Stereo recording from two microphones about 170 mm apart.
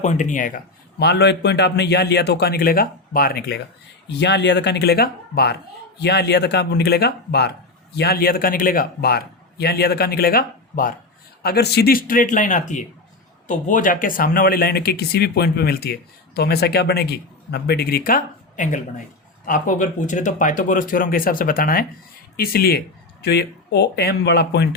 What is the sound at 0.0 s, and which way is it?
Speech, 45° left (ahead or behind).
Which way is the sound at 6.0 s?
75° left (ahead or behind).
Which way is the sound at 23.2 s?
75° left (ahead or behind).